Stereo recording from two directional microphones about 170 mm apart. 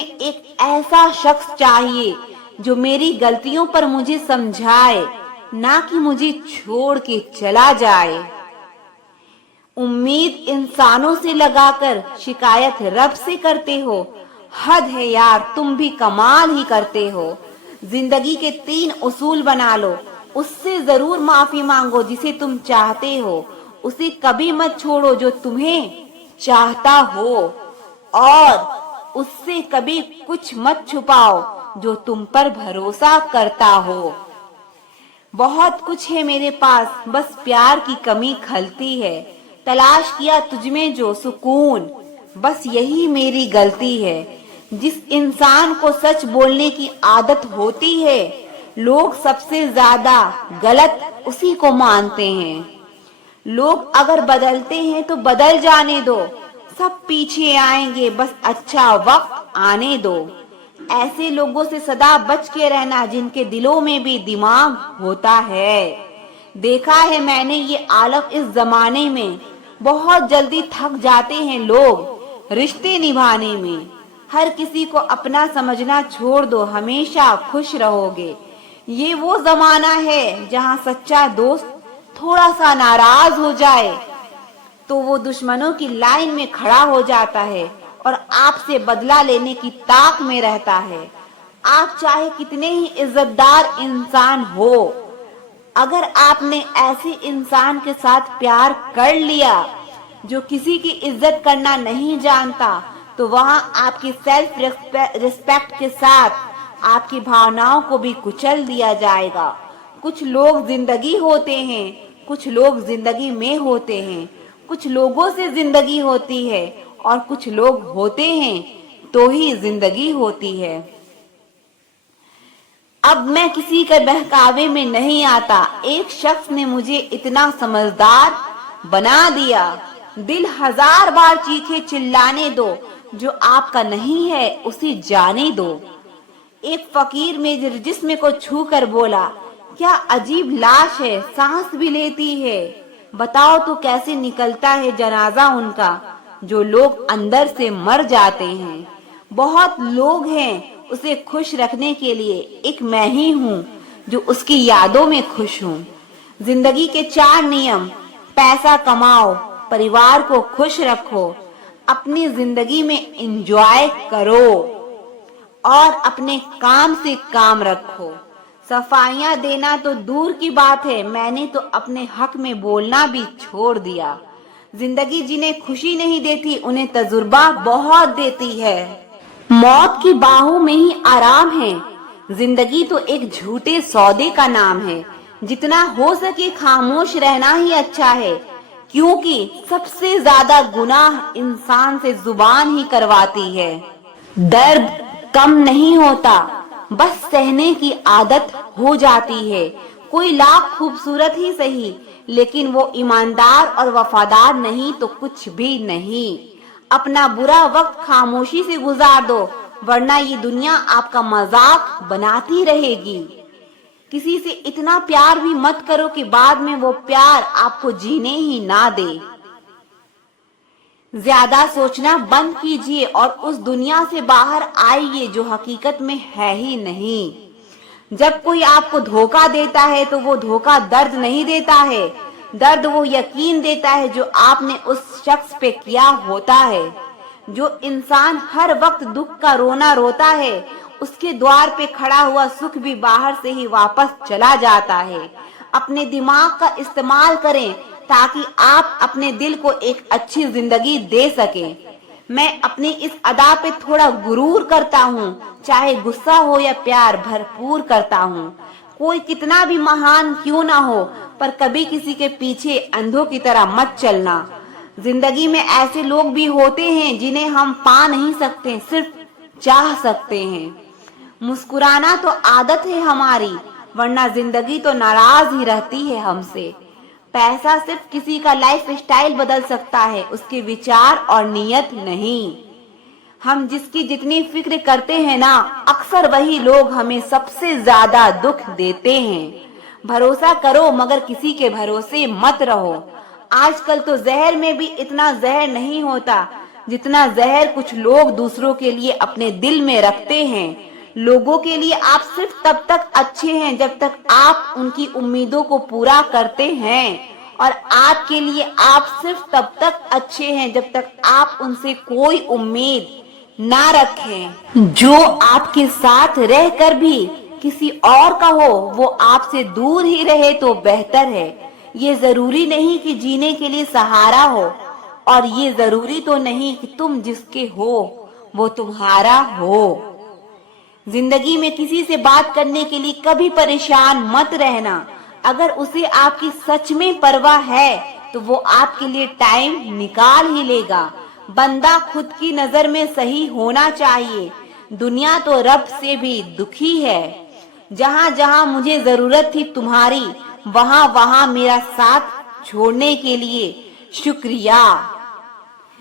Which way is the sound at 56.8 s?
25° left (ahead or behind).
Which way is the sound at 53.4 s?
25° left (ahead or behind).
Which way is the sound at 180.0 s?
25° left (ahead or behind).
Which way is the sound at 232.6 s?
15° left (ahead or behind).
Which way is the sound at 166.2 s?
35° left (ahead or behind).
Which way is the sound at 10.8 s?
35° left (ahead or behind).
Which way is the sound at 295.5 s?
30° left (ahead or behind).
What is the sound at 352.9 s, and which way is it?
A woman's voice, 25° left (ahead or behind).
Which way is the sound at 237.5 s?
20° left (ahead or behind).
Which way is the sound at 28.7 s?
30° left (ahead or behind).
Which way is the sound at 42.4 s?
15° left (ahead or behind).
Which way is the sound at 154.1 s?
20° left (ahead or behind).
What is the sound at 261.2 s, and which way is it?
Speech, 25° left (ahead or behind).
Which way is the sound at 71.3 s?
35° left (ahead or behind).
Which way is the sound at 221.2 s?
30° left (ahead or behind).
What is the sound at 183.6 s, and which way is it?
A woman's voice, 10° left (ahead or behind).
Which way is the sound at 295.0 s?
20° left (ahead or behind).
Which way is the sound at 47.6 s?
30° left (ahead or behind).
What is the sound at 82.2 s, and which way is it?
A woman's voice, 20° left (ahead or behind).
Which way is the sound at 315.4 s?
40° left (ahead or behind).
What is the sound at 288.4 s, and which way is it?
A woman's voice, 25° left (ahead or behind).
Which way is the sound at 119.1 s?
20° left (ahead or behind).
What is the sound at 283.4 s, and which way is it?
Speech, 20° left (ahead or behind).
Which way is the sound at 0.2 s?
30° left (ahead or behind).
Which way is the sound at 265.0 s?
20° left (ahead or behind).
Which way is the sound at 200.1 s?
20° left (ahead or behind).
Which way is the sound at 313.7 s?
35° left (ahead or behind).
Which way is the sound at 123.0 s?
35° left (ahead or behind).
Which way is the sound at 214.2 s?
20° left (ahead or behind).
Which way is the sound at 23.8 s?
20° left (ahead or behind).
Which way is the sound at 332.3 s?
30° left (ahead or behind).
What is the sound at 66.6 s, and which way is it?
A woman's voice, 25° left (ahead or behind).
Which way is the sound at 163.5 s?
30° left (ahead or behind).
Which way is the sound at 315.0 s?
50° left (ahead or behind).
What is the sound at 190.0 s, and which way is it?
A woman's voice, 25° left (ahead or behind).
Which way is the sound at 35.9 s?
25° left (ahead or behind).